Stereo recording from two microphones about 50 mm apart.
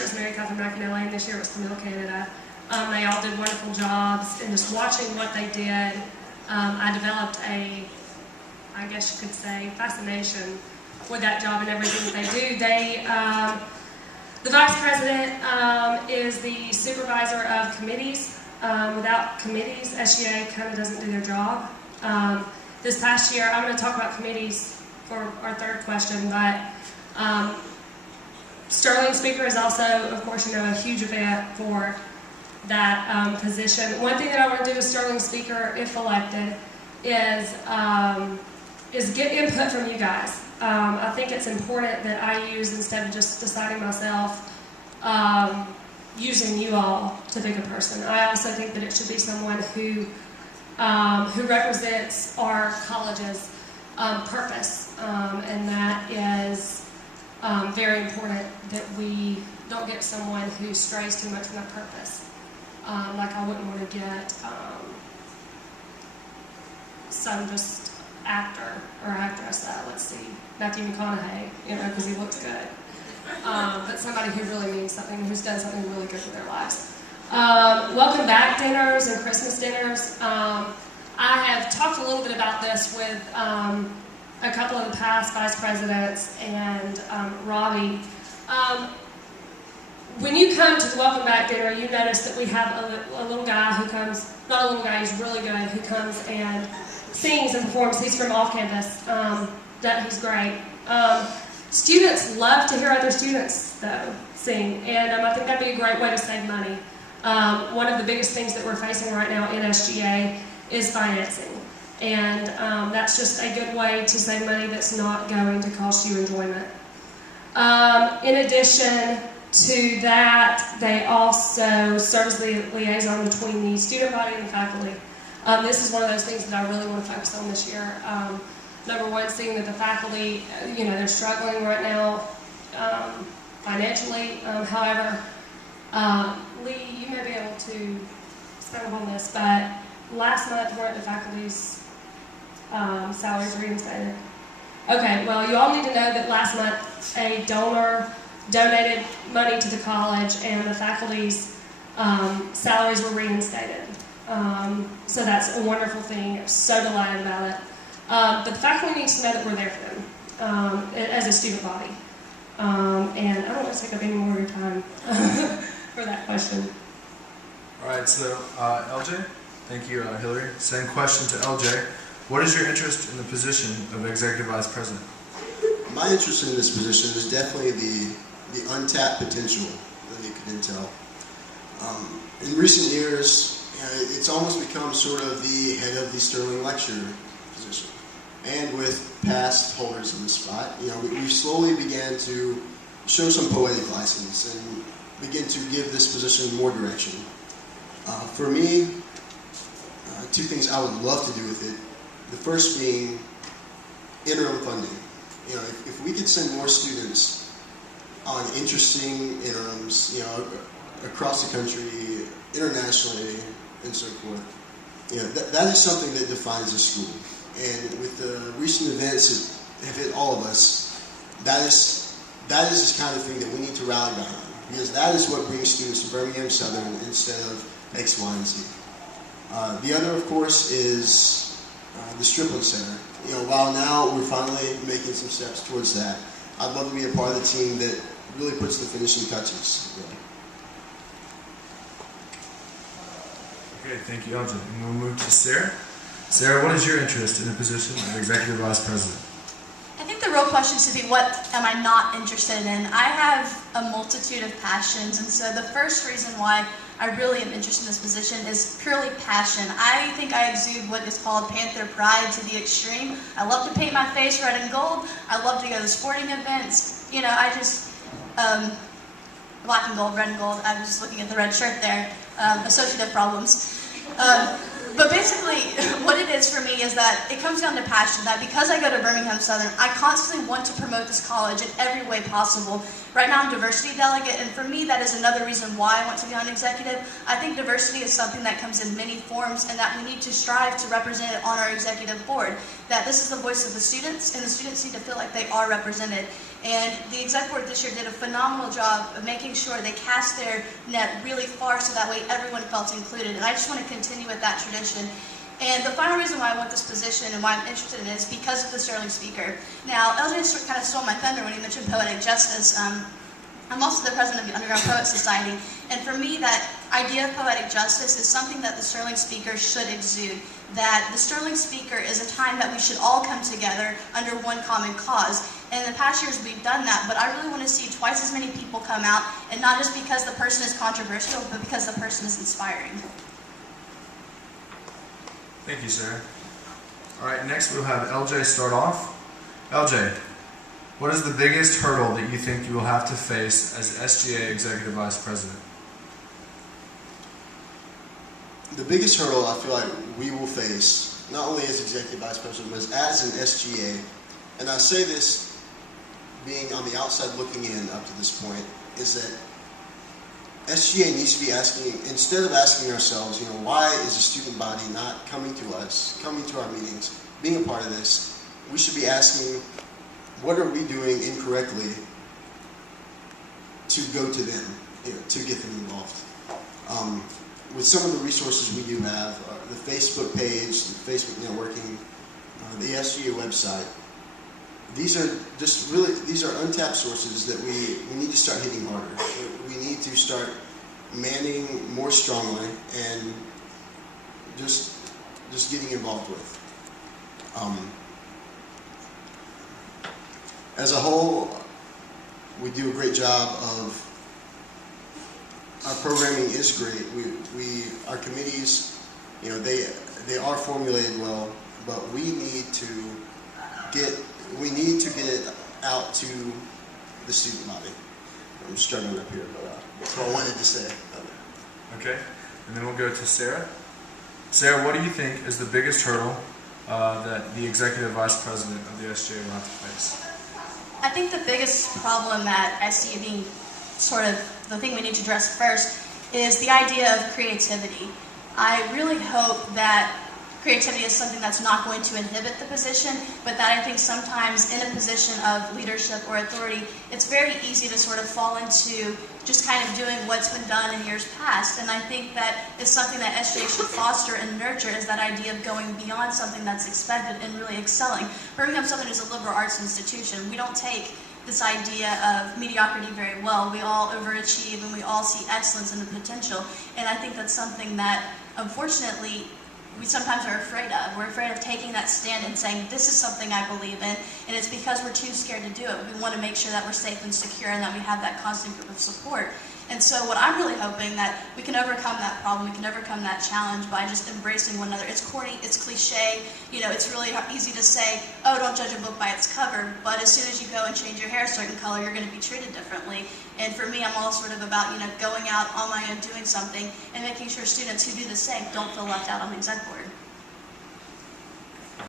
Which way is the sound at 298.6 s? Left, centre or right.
Left.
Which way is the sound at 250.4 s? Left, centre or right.
Left.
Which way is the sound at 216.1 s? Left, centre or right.
Right.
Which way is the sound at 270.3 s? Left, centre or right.
Centre.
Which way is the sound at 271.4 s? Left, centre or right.
Left.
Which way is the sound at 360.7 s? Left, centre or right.
Left.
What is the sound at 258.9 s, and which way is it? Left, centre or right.
A woman's voice, left.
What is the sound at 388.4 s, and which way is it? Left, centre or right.
A man's voice, left.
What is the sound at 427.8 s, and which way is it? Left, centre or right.
Speech, centre.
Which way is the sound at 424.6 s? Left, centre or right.
Left.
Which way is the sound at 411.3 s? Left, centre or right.
Right.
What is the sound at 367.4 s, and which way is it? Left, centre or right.
Speech, left.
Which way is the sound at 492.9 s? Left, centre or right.
Centre.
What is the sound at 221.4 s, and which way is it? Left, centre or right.
A man's voice, left.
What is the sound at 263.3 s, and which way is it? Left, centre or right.
A woman's voice, left.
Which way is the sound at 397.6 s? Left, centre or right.
Left.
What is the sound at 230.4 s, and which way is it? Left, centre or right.
A man's voice, left.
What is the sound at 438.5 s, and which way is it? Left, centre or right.
A woman's voice, left.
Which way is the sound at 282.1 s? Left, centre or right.
Left.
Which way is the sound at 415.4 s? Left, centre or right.
Left.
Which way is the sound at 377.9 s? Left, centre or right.
Left.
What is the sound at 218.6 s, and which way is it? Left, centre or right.
A man's voice, left.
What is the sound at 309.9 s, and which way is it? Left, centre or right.
A woman's voice, left.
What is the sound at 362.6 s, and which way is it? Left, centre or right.
A man's voice, right.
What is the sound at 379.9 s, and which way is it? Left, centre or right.
Speech, left.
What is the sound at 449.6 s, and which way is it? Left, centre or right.
A woman's voice, left.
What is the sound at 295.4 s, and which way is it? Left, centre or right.
A woman's voice, left.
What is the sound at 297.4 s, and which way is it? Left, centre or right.
A woman's voice, centre.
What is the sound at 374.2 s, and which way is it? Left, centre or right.
Speech, left.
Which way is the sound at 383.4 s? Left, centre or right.
Left.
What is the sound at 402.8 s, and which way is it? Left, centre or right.
A man's voice, left.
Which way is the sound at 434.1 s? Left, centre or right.
Left.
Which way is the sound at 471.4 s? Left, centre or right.
Centre.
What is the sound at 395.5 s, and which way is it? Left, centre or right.
A man's voice, left.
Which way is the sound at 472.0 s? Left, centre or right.
Left.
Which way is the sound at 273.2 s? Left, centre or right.
Left.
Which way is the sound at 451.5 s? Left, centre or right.
Left.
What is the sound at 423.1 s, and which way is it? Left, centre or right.
Speech, right.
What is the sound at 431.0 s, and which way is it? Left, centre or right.
A woman's voice, left.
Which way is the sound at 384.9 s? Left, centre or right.
Left.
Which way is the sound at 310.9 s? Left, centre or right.
Left.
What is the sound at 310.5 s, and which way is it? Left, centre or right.
A woman's voice, left.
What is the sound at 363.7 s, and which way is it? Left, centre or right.
Speech, left.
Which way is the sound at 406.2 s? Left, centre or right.
Left.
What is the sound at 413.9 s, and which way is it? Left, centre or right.
A man's voice, left.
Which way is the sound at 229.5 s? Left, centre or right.
Right.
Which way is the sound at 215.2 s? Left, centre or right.
Left.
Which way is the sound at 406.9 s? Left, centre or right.
Left.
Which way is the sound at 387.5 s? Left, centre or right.
Left.